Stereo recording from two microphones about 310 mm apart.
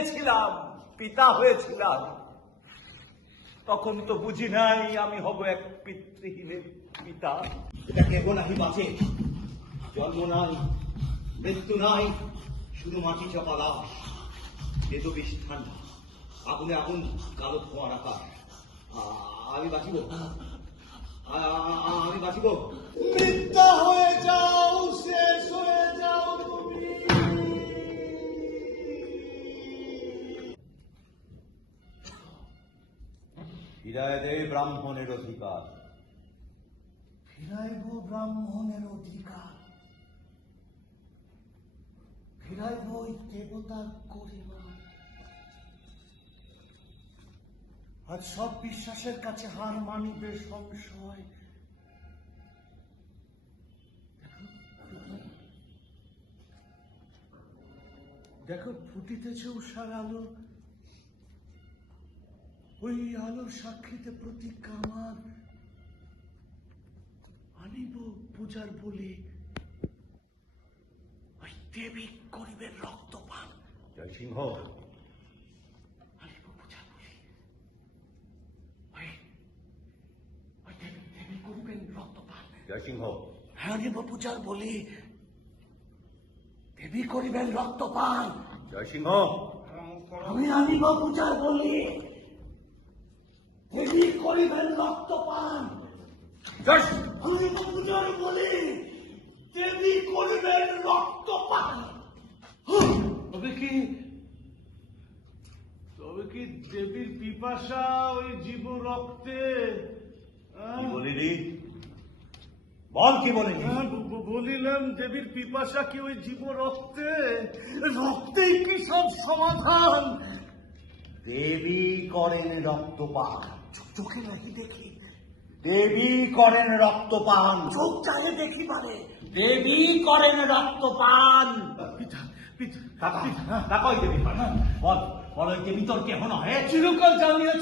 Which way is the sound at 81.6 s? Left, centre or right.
Centre.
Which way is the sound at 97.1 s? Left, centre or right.
Centre.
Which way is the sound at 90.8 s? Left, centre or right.
Centre.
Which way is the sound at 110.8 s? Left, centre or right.
Centre.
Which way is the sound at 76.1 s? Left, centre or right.
Centre.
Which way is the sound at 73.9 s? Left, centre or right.
Centre.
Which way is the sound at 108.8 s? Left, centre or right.
Centre.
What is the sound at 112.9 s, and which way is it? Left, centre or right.
A man's voice, centre.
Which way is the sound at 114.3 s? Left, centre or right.
Centre.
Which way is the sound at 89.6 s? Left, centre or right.
Centre.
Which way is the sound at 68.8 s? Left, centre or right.
Centre.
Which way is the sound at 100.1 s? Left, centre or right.
Centre.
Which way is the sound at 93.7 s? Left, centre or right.
Centre.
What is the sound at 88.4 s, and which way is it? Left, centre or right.
A man's voice, centre.